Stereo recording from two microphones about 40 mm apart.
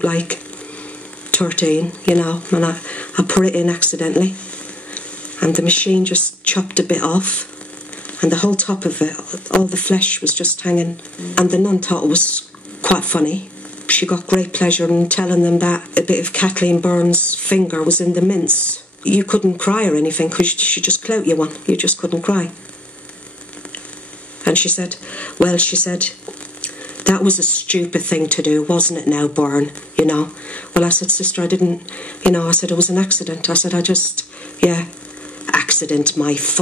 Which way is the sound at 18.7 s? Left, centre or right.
Left.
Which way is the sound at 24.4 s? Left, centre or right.
Left.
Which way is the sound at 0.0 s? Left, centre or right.
Left.